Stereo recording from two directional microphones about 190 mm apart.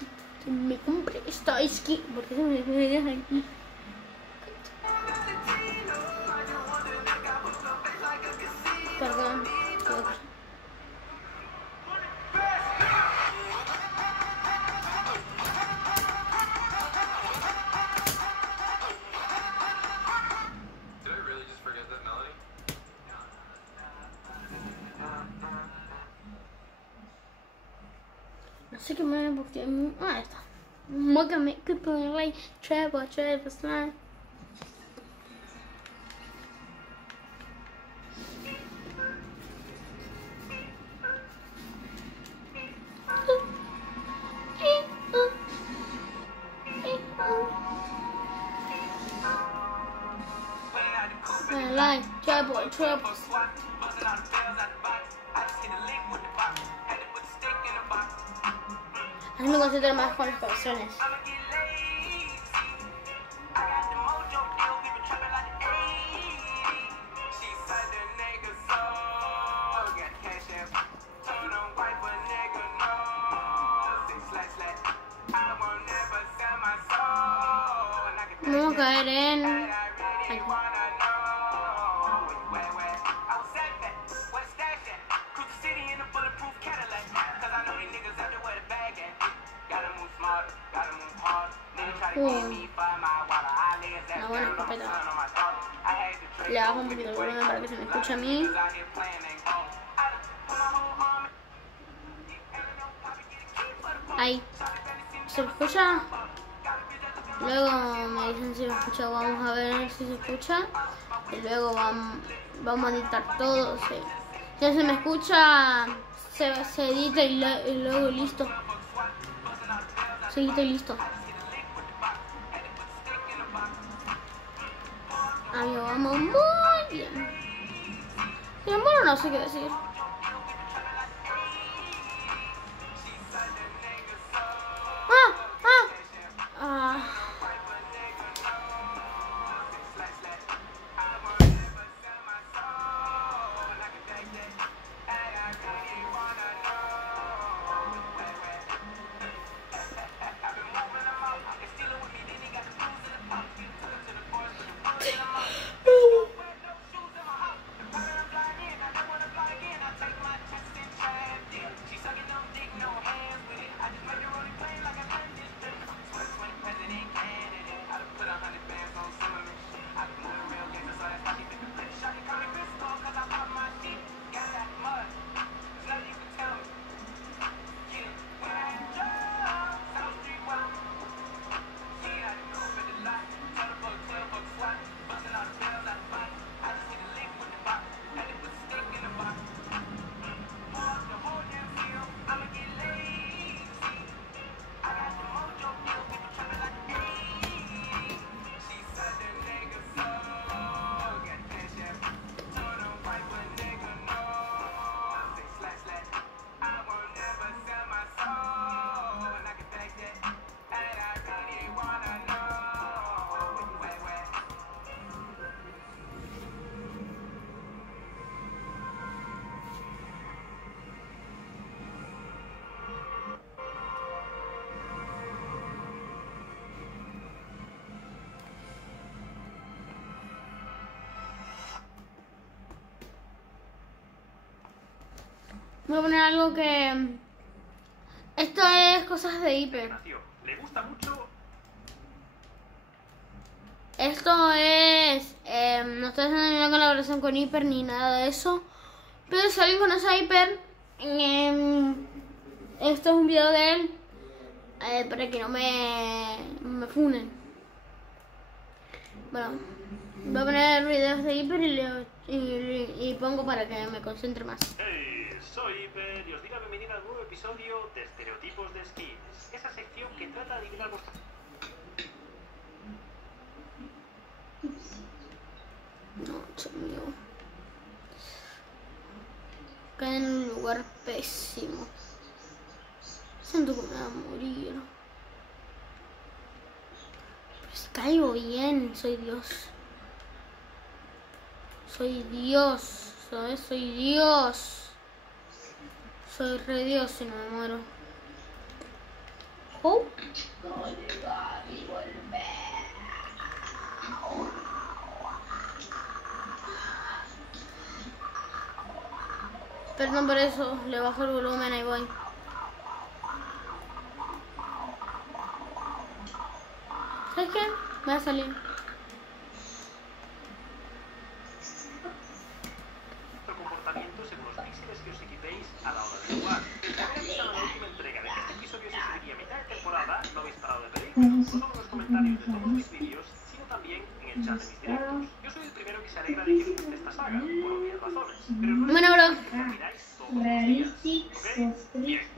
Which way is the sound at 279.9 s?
Centre (ahead or behind).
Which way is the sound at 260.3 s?
Centre (ahead or behind).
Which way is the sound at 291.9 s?
Centre (ahead or behind).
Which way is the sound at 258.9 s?
Centre (ahead or behind).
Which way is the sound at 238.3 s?
5° right (ahead or behind).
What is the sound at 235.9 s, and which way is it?
Speech, 5° right (ahead or behind).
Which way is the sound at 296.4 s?
Centre (ahead or behind).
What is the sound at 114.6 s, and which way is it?
A woman's voice, centre (ahead or behind).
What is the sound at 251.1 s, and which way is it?
Child singing, 5° left (ahead or behind).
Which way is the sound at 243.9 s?
Centre (ahead or behind).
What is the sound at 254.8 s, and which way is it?
Child singing, 5° right (ahead or behind).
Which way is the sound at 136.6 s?
Centre (ahead or behind).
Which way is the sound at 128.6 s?
5° right (ahead or behind).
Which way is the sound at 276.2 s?
5° right (ahead or behind).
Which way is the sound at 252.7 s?
5° left (ahead or behind).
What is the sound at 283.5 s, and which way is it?
A child's voice, centre (ahead or behind).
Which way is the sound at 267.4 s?
45° left (ahead or behind).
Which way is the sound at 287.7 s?
Centre (ahead or behind).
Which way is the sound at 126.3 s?
5° right (ahead or behind).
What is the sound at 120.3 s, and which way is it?
A woman's voice, 5° right (ahead or behind).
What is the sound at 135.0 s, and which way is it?
Music, centre (ahead or behind).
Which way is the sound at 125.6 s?
Centre (ahead or behind).